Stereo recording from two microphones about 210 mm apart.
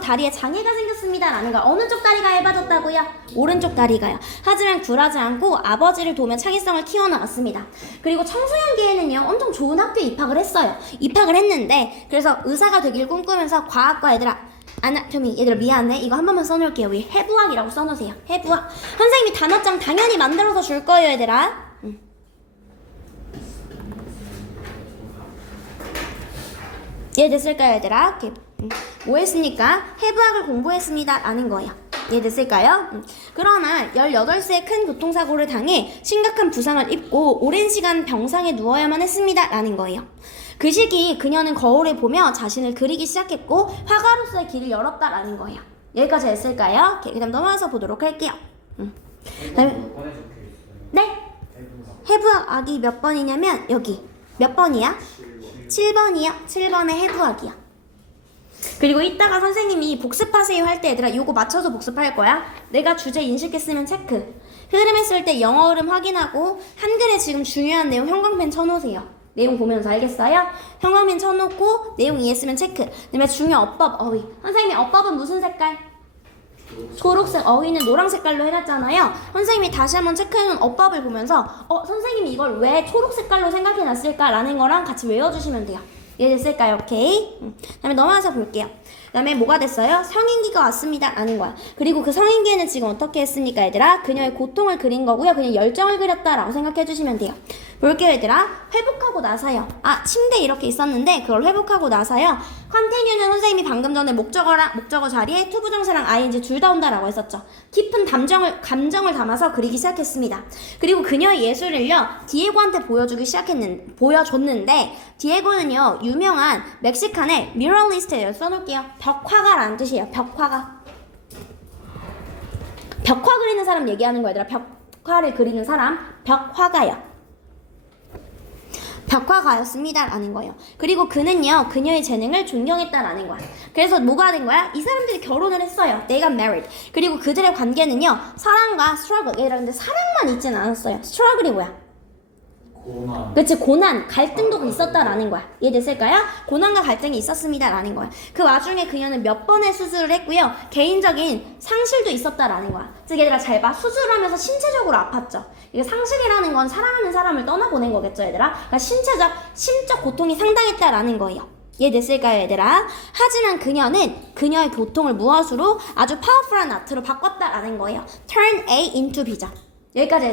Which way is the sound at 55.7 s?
40° left (ahead or behind).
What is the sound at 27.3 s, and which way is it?
A woman's voice, 30° left (ahead or behind).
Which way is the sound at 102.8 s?
30° left (ahead or behind).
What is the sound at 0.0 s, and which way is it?
A woman's voice, 30° left (ahead or behind).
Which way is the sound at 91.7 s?
50° left (ahead or behind).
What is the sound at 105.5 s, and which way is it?
A woman's voice, 30° left (ahead or behind).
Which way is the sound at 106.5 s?
30° left (ahead or behind).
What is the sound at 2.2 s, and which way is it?
Speech, 70° left (ahead or behind).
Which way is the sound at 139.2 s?
40° left (ahead or behind).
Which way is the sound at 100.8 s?
35° left (ahead or behind).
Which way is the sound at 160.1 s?
30° left (ahead or behind).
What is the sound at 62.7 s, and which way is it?
A woman's voice, 30° left (ahead or behind).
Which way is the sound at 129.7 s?
35° left (ahead or behind).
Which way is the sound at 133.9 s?
35° left (ahead or behind).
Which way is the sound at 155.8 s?
30° left (ahead or behind).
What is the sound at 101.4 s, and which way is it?
A woman's voice, 60° left (ahead or behind).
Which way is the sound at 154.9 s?
80° left.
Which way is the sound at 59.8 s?
40° left (ahead or behind).